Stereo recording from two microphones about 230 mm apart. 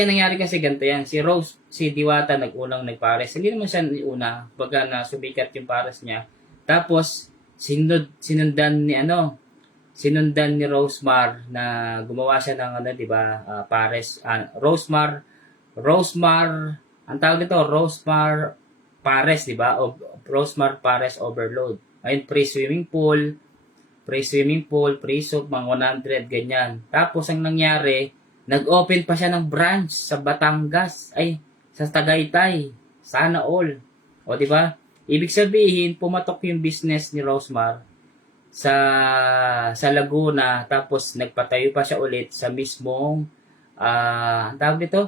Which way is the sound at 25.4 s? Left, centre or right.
Right.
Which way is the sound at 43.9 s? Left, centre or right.
Centre.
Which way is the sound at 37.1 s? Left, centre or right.
Centre.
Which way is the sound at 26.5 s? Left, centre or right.
Centre.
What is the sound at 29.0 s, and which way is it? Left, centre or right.
Speech, centre.